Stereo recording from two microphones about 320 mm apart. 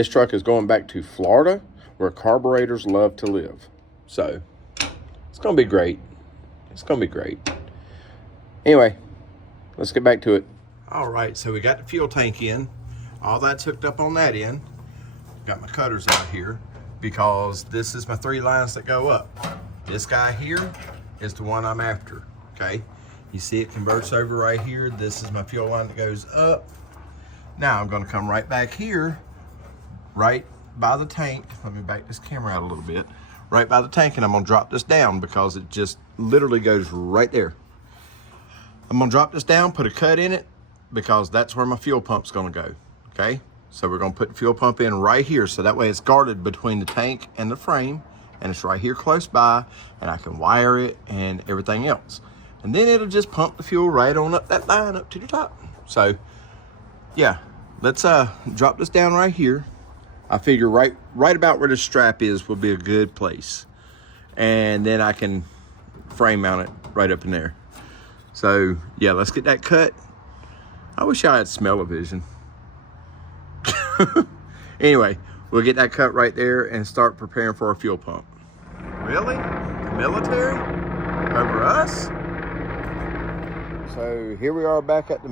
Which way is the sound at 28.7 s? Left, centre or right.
Centre.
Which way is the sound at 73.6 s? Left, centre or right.
Centre.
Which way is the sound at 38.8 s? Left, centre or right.
Centre.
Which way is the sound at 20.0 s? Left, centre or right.
Centre.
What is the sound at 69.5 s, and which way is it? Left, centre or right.
Speech, right.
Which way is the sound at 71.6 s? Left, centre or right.
Centre.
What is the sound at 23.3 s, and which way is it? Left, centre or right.
Speech, centre.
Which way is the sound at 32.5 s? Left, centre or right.
Centre.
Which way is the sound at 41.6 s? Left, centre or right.
Centre.